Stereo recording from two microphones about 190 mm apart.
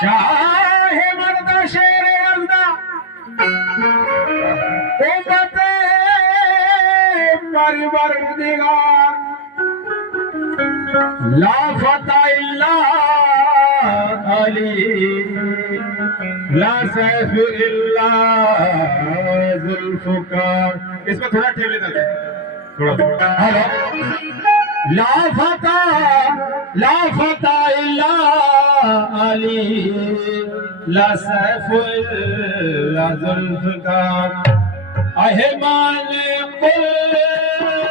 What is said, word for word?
शाहे मर्दा शेरे अल्दा उम्मते परवरदिगार ला फता इल्ला अली ला सैफ इल्ला जुल्फकार। इसमें थोड़ा ठेले देते थोड़ा हेलो ला फता ला फता इल्ला अली ला सैफ इल्ला जुल्फकार आहे मान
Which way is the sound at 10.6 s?
60° left (ahead or behind).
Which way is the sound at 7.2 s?
60° left (ahead or behind).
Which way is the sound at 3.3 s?
60° left (ahead or behind).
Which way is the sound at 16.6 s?
60° left (ahead or behind).